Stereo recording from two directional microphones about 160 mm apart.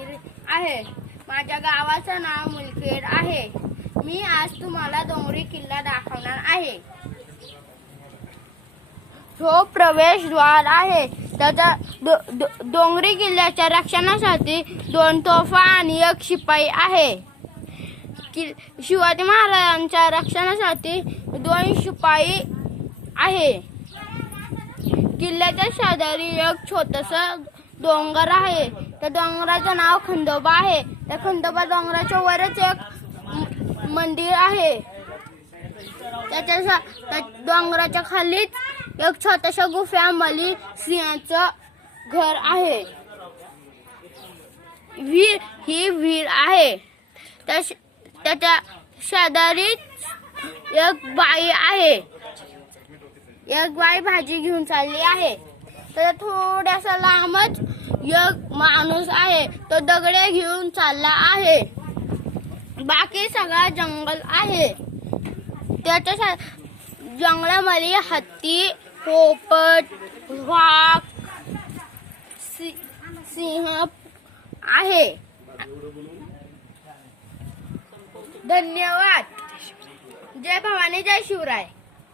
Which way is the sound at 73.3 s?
25° right (ahead or behind).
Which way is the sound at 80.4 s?
10° right (ahead or behind).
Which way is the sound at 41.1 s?
15° right (ahead or behind).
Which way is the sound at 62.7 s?
10° right (ahead or behind).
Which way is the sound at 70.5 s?
5° right (ahead or behind).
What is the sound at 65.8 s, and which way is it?
A woman's voice, centre (ahead or behind).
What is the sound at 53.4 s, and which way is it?
A woman's voice, 15° right (ahead or behind).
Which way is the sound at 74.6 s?
15° right (ahead or behind).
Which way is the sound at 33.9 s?
20° right (ahead or behind).